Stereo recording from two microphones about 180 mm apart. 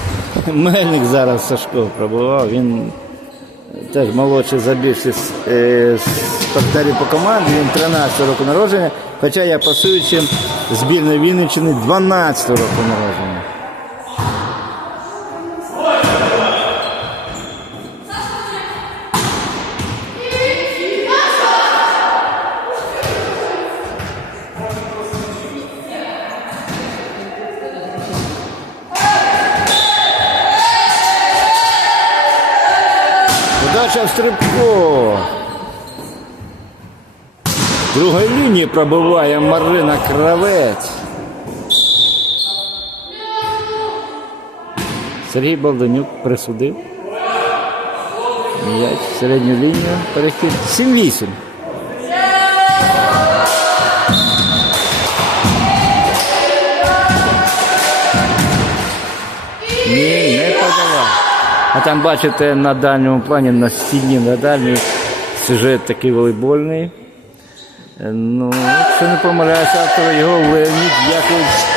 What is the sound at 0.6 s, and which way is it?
Speech, 25° right (ahead or behind).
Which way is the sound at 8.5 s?
20° right (ahead or behind).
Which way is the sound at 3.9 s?
25° right (ahead or behind).